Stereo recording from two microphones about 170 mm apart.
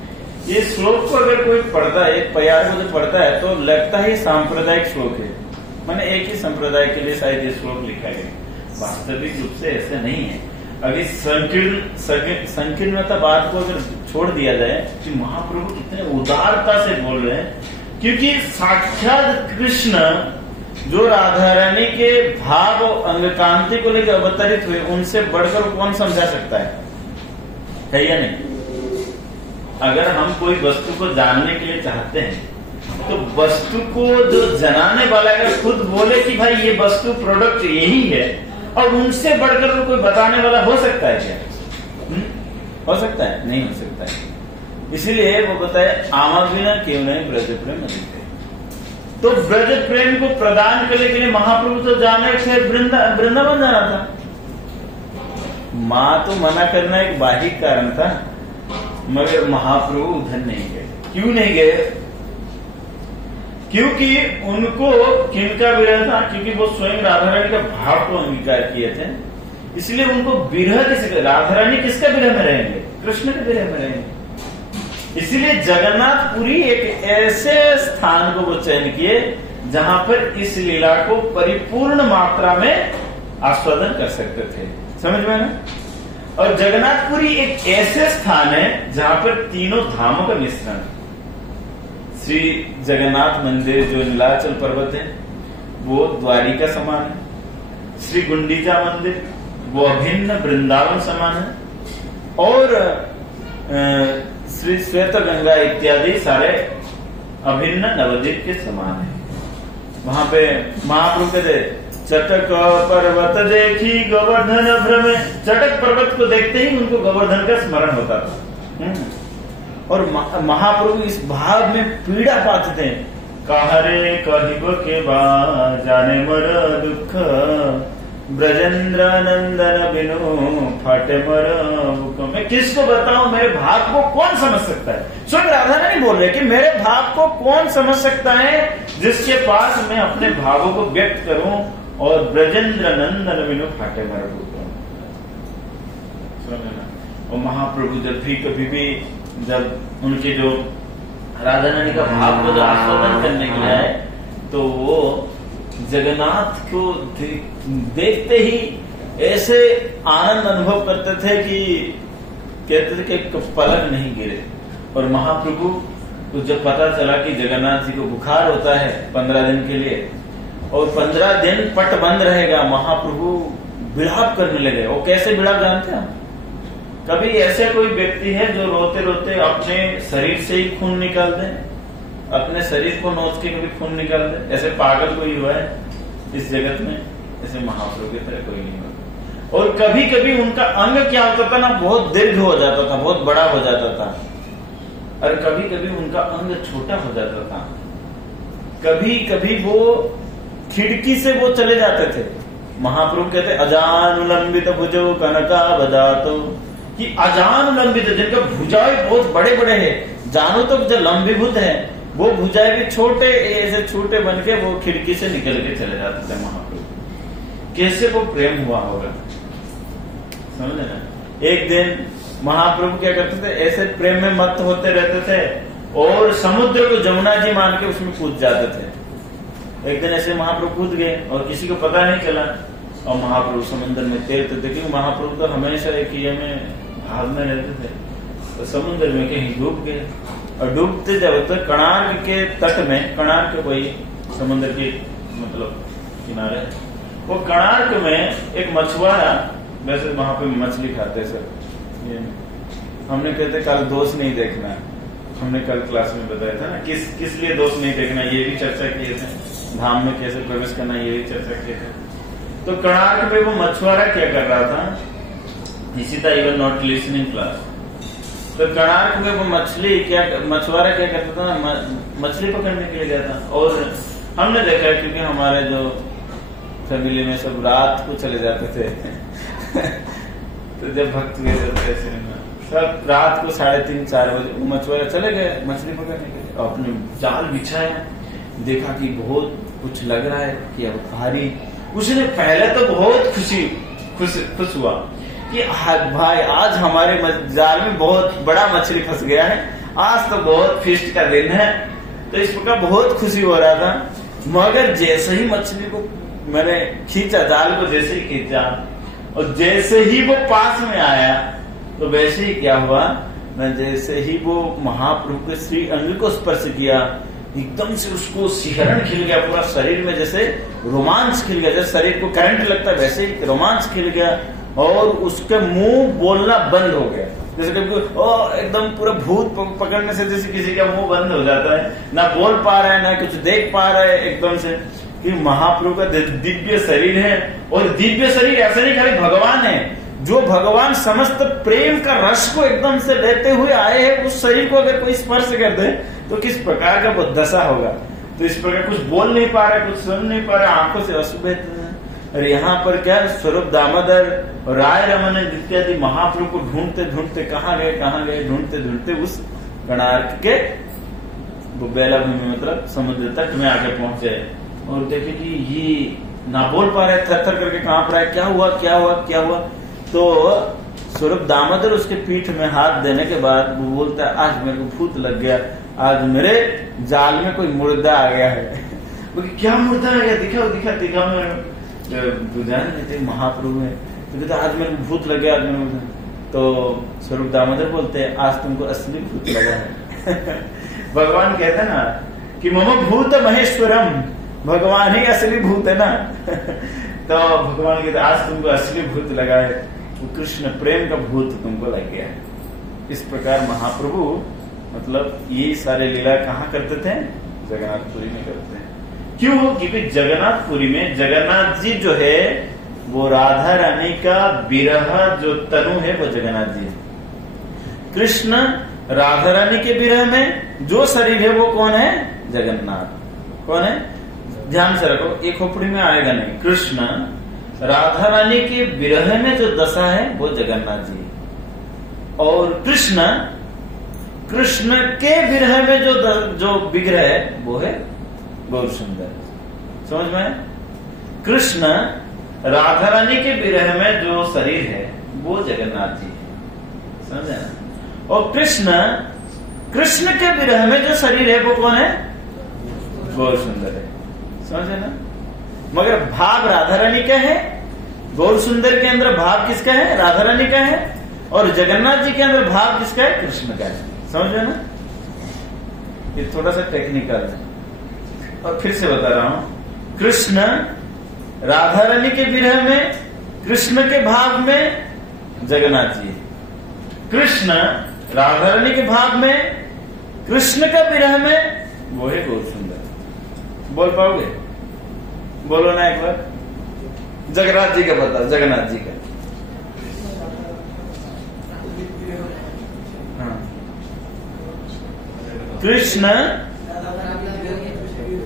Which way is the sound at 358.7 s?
20° left (ahead or behind).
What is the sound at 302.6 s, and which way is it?
A man's voice, 20° left (ahead or behind).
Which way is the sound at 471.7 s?
15° left (ahead or behind).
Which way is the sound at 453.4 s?
15° left (ahead or behind).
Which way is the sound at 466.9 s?
15° left (ahead or behind).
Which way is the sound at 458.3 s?
20° left (ahead or behind).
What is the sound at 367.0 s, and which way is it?
A man's voice, 20° left (ahead or behind).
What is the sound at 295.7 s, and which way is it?
A man's voice, 20° left (ahead or behind).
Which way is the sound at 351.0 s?
20° left (ahead or behind).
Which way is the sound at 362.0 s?
20° left (ahead or behind).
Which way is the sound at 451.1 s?
20° left (ahead or behind).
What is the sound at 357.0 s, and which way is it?
A man's voice, 20° left (ahead or behind).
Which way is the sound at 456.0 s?
20° left (ahead or behind).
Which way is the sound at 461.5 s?
20° left (ahead or behind).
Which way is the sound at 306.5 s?
20° left (ahead or behind).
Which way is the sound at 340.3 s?
20° left (ahead or behind).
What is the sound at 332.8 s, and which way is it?
Speech, 20° left (ahead or behind).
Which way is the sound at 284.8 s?
20° left (ahead or behind).